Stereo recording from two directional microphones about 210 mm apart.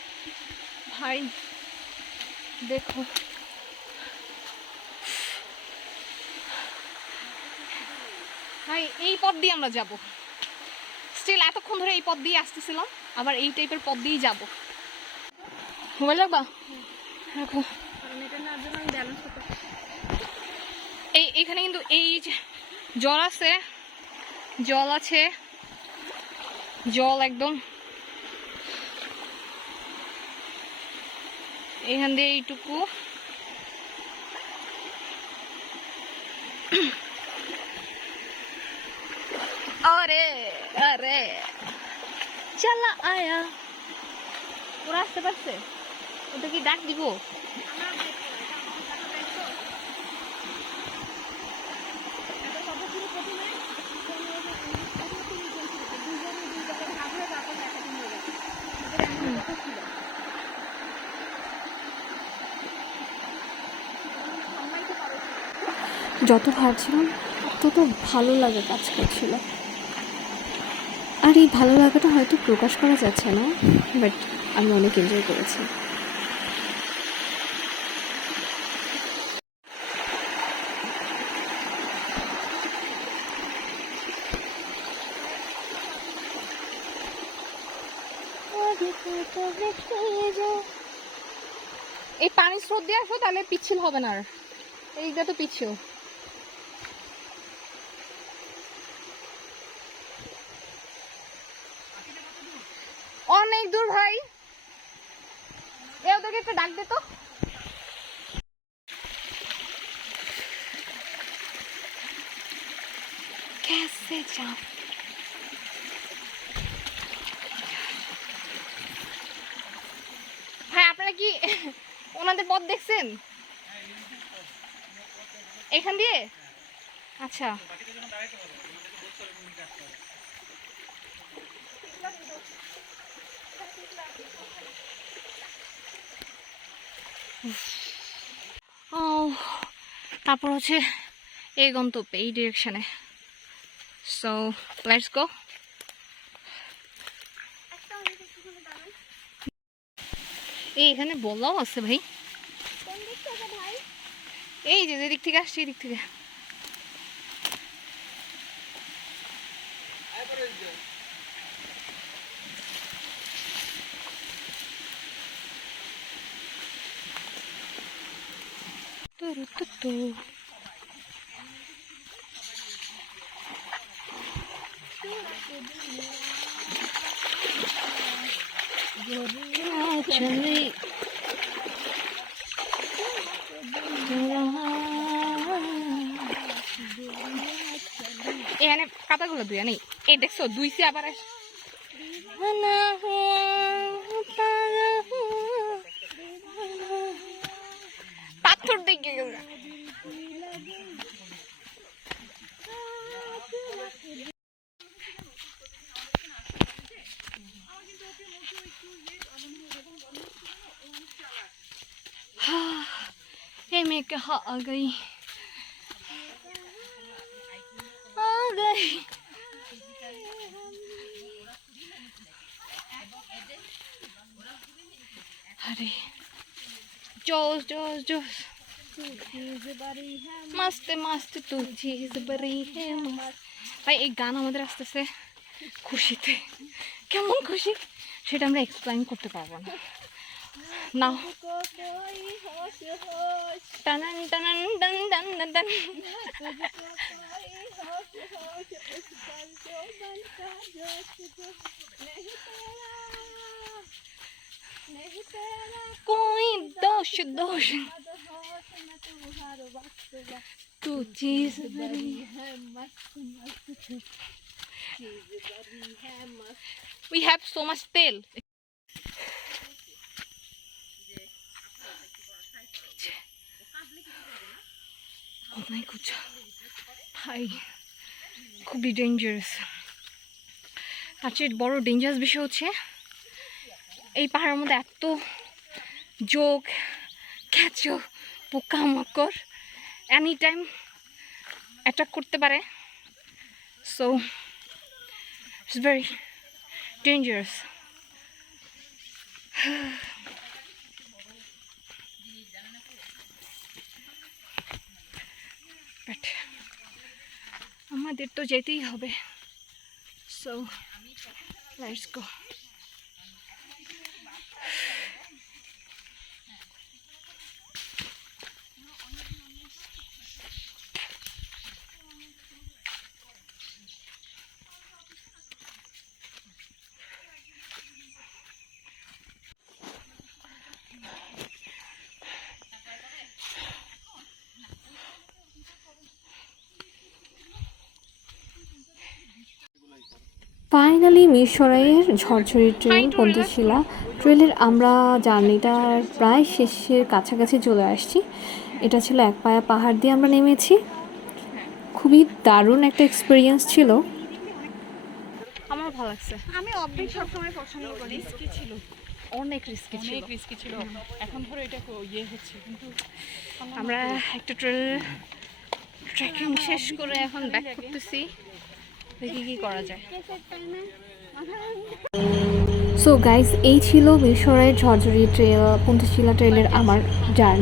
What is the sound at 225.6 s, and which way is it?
Speech, 10° left (ahead or behind).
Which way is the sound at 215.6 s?
5° left (ahead or behind).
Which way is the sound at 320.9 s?
5° right (ahead or behind).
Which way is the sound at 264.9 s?
35° right (ahead or behind).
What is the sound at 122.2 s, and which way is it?
Speech, 10° right (ahead or behind).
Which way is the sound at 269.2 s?
15° left (ahead or behind).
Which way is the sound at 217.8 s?
5° left (ahead or behind).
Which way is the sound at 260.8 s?
Centre (ahead or behind).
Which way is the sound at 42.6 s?
10° right (ahead or behind).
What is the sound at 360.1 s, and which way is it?
Speech, 35° right (ahead or behind).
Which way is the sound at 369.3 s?
10° right (ahead or behind).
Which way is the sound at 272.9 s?
10° left (ahead or behind).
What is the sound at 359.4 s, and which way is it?
Speech, 10° right (ahead or behind).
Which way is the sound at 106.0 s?
15° right (ahead or behind).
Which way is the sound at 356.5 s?
15° right (ahead or behind).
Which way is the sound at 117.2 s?
20° right (ahead or behind).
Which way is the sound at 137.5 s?
5° left (ahead or behind).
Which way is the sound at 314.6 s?
5° right (ahead or behind).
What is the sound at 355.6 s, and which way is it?
A woman's voice, 5° left (ahead or behind).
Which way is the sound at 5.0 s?
Centre (ahead or behind).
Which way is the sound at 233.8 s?
5° left (ahead or behind).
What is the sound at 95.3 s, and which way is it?
Speech, 20° right (ahead or behind).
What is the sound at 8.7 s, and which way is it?
Speech, 5° left (ahead or behind).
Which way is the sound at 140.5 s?
5° right (ahead or behind).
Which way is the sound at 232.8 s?
35° right (ahead or behind).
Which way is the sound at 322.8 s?
5° right (ahead or behind).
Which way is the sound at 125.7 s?
5° right (ahead or behind).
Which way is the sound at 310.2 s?
Centre (ahead or behind).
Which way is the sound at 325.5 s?
Centre (ahead or behind).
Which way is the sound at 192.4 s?
15° right (ahead or behind).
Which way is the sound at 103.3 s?
15° right (ahead or behind).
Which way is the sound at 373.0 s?
20° left (ahead or behind).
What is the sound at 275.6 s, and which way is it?
Speech, 10° left (ahead or behind).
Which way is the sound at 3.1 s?
10° right (ahead or behind).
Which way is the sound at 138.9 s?
20° right (ahead or behind).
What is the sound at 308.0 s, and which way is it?
Speech, 5° right (ahead or behind).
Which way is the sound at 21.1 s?
Centre (ahead or behind).